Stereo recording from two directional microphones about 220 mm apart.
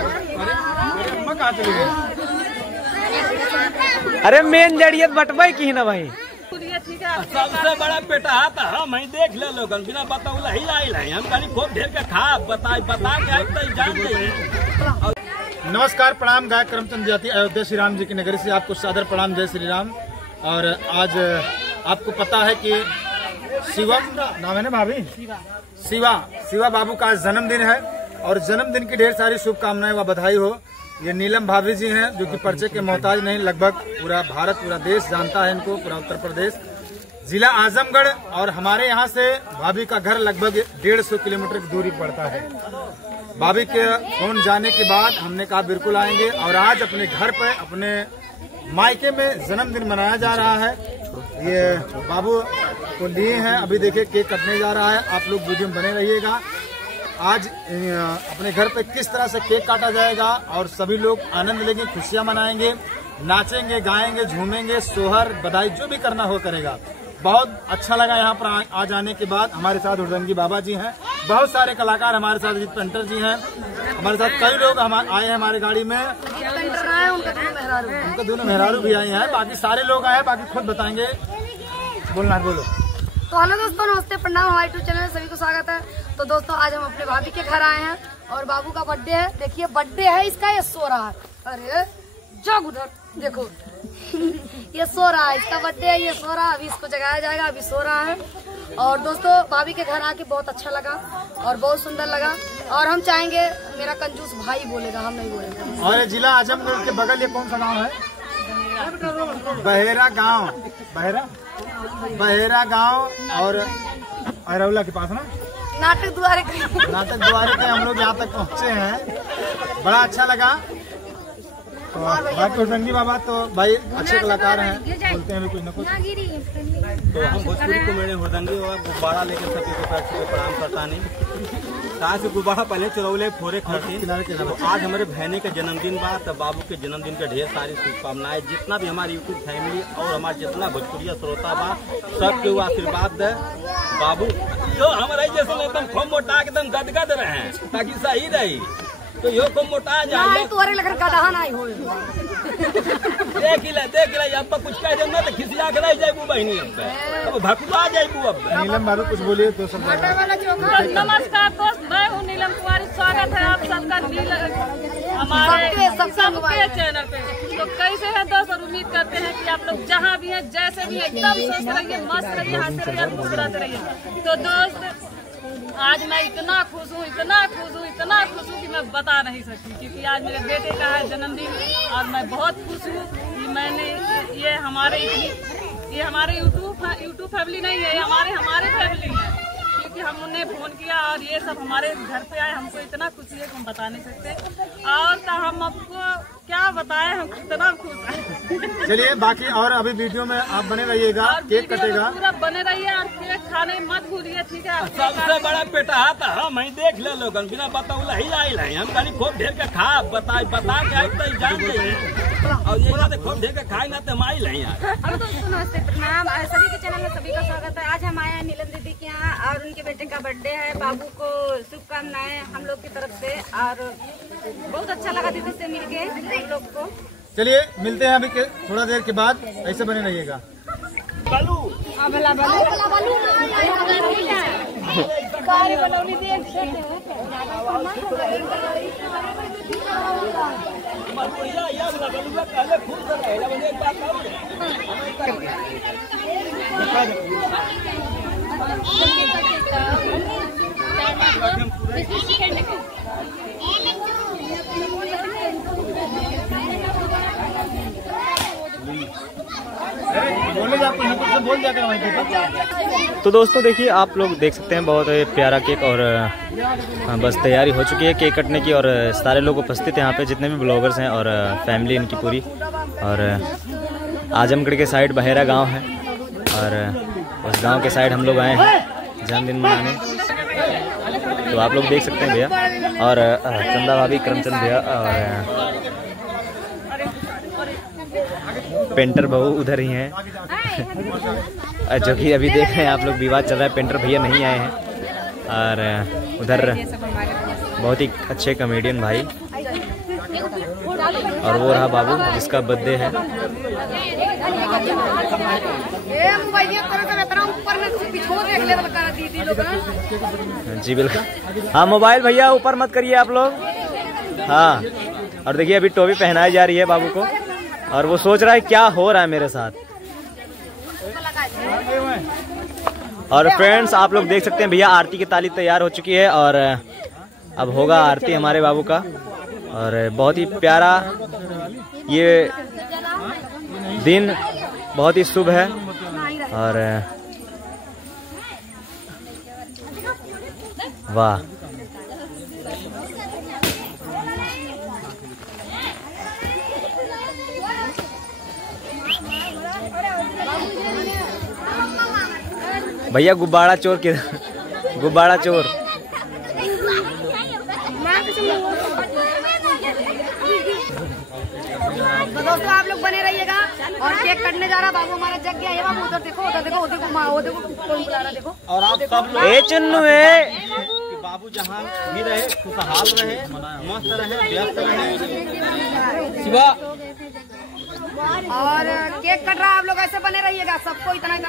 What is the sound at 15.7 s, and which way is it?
A man's voice, 15° right (ahead or behind).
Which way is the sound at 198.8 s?
15° right (ahead or behind).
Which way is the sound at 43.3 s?
15° right (ahead or behind).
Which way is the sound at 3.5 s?
45° right (ahead or behind).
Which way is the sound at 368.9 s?
Centre (ahead or behind).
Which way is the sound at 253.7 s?
30° right (ahead or behind).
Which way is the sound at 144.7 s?
5° right (ahead or behind).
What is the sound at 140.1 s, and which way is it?
Speech, 5° right (ahead or behind).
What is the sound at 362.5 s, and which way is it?
A woman's voice, 5° right (ahead or behind).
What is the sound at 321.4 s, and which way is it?
Chatter, 5° left (ahead or behind).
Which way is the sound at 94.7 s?
5° left (ahead or behind).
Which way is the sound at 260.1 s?
10° right (ahead or behind).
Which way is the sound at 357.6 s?
40° right (ahead or behind).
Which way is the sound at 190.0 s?
Centre (ahead or behind).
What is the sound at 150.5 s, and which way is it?
Speech, 5° left (ahead or behind).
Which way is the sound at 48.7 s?
15° right (ahead or behind).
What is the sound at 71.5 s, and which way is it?
Speech, 10° right (ahead or behind).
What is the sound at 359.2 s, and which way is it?
Chatter, 45° right (ahead or behind).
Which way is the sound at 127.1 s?
45° left (ahead or behind).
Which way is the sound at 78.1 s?
15° right (ahead or behind).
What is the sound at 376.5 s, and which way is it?
Speech, 30° left (ahead or behind).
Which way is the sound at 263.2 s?
Centre (ahead or behind).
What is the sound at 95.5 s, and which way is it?
Speech, centre (ahead or behind).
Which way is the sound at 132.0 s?
10° right (ahead or behind).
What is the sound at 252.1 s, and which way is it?
Speech, 25° right (ahead or behind).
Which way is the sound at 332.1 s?
5° right (ahead or behind).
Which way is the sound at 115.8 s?
Centre (ahead or behind).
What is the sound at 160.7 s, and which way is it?
Speech, 5° left (ahead or behind).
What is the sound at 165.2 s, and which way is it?
Speech, centre (ahead or behind).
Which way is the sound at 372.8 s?
25° left (ahead or behind).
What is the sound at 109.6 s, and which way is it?
Speech, 15° right (ahead or behind).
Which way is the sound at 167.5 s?
Centre (ahead or behind).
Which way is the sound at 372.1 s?
5° left (ahead or behind).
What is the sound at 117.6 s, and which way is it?
Speech, 15° right (ahead or behind).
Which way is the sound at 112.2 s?
15° right (ahead or behind).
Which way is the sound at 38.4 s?
15° right (ahead or behind).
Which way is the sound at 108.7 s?
Centre (ahead or behind).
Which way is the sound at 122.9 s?
15° right (ahead or behind).